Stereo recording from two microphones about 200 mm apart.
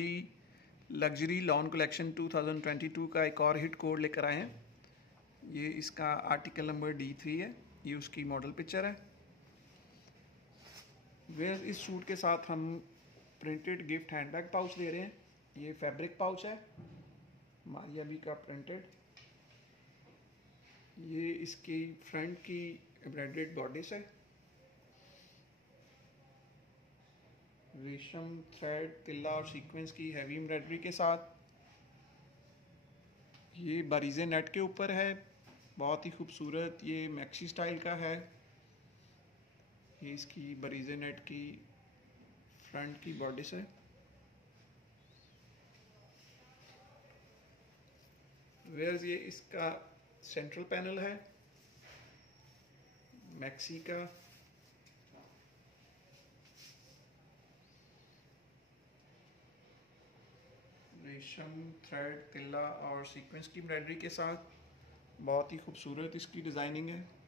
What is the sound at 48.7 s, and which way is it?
A man's voice, 45° left (ahead or behind).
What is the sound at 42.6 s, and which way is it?
Speech, 40° left (ahead or behind).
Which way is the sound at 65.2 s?
40° left (ahead or behind).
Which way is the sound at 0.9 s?
50° left (ahead or behind).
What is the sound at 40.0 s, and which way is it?
Speech, 35° left (ahead or behind).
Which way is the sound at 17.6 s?
30° left (ahead or behind).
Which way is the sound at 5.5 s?
50° left (ahead or behind).